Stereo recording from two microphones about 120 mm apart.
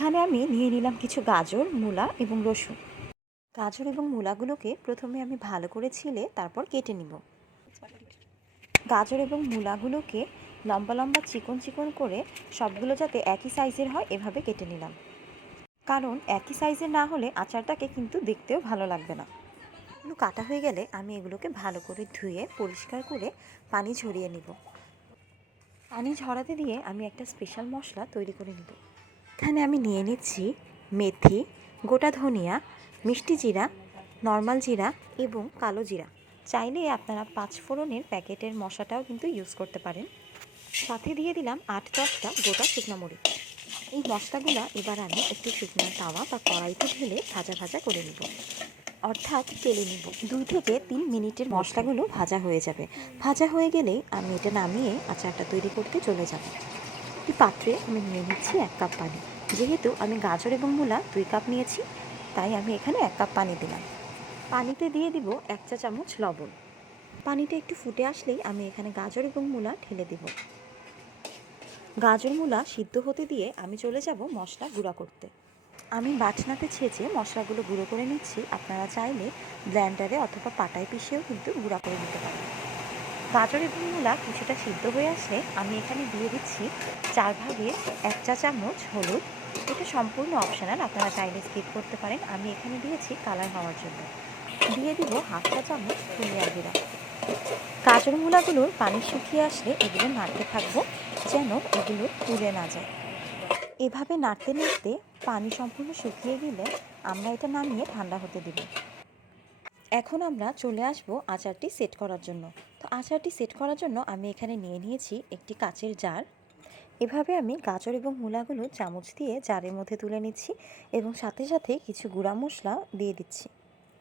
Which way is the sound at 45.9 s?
40° right (ahead or behind).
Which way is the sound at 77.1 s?
30° right (ahead or behind).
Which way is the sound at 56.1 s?
25° right (ahead or behind).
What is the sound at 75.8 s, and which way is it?
Speech, 45° right (ahead or behind).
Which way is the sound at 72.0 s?
55° right (ahead or behind).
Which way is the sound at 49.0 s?
55° right (ahead or behind).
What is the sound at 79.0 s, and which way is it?
Speech, 40° right (ahead or behind).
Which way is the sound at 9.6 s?
15° right (ahead or behind).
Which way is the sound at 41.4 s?
5° right (ahead or behind).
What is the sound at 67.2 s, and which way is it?
Speech, 30° right (ahead or behind).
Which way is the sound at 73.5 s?
75° right (ahead or behind).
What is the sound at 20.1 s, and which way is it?
Speech, 25° right (ahead or behind).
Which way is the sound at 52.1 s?
40° right (ahead or behind).